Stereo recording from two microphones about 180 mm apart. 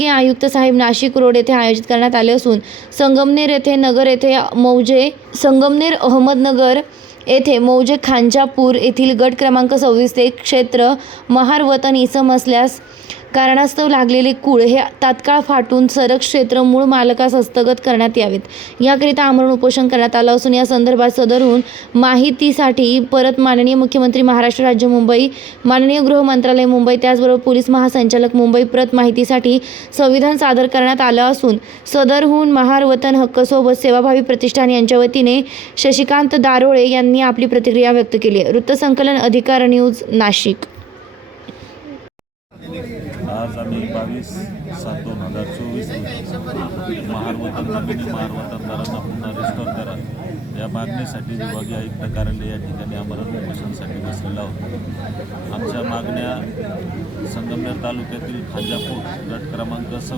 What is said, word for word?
आयुक्त साहेब नाशिक रोड येथे आयोजित करण्यात आले असून संगमनेर येथे नगर येथे मौजे संगमनेर अहमदनगर येथे मौजे खांजापूर येथील गट क्रमांक सव्वीस ते क्षेत्र महार वतन इसम असल्यास कारणास्तव लागलेले कूळ हे तात्काळ फाटून सरक क्षेत्र मूळ मालकास हस्तगत करण्यात यावेत. याकरिता आमरण उपोषण करण्यात आलं असून या संदर्भात सदरहून माहितीसाठी परत माननीय मुख्यमंत्री महाराष्ट्र राज्य मुंबई, माननीय गृह मंत्रालय मुंबई, त्याचबरोबर पोलीस महासंचालक मुंबई प्रत माहितीसाठी संविधान सादर करण्यात आलं असून सदरहून महार वतन हक्क सोबत सेवाभावी प्रतिष्ठान यांच्या वतीने शशिकांत दारोळे यांनी आपली प्रतिक्रिया व्यक्त केली. वृत्तसंकलन अधिकार न्यूज नाशिक. आज आम्ही बावीस सात दोन हजार चोवीस महारवतन जमिनी महारवतनदारांना पुन्हा रिस्टोर करा या मागणीसाठी विभागीय आयुक्त कार्यालय या ठिकाणी आमरण उपोषणासाठी बसलेला होता. आमच्या मागण्या संगमनेर तालुक्यातील खांजापूर गट क्रमांक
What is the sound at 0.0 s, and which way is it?
Speech, 35° right (ahead or behind).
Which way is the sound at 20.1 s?
30° right (ahead or behind).